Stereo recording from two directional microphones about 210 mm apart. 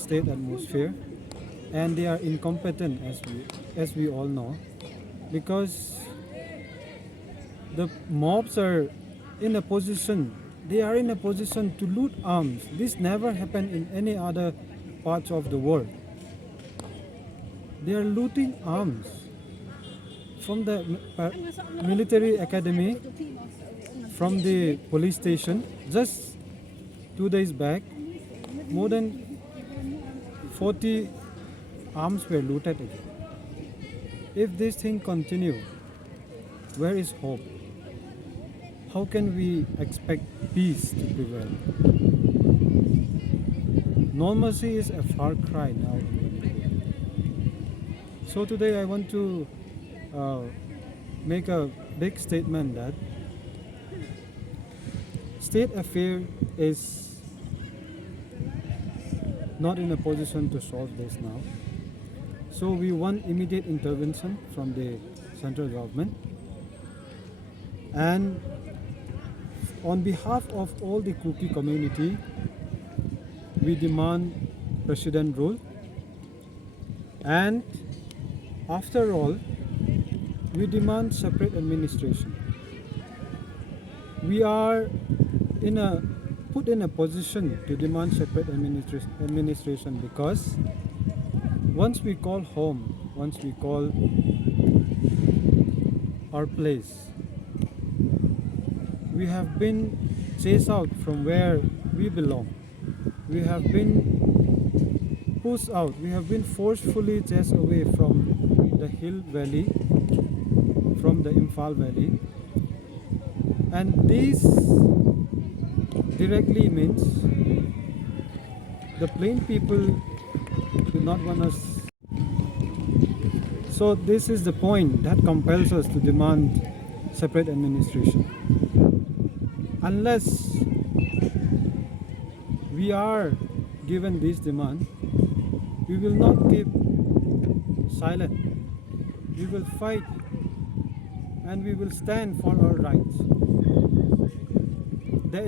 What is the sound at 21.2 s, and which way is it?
Speech, 10° right (ahead or behind).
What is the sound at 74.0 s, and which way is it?
Speech, 5° right (ahead or behind).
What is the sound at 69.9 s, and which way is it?
Speech, 10° right (ahead or behind).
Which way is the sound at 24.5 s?
5° right (ahead or behind).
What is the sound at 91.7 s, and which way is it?
Speech, 10° right (ahead or behind).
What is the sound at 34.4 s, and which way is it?
Speech, 10° right (ahead or behind).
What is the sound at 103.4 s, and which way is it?
Speech, 5° right (ahead or behind).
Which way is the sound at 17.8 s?
10° right (ahead or behind).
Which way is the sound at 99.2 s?
5° right (ahead or behind).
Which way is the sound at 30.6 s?
5° right (ahead or behind).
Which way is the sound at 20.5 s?
10° right (ahead or behind).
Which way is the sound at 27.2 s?
10° right (ahead or behind).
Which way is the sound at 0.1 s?
10° right (ahead or behind).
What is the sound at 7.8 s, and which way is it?
Speech, 5° right (ahead or behind).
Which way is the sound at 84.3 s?
5° right (ahead or behind).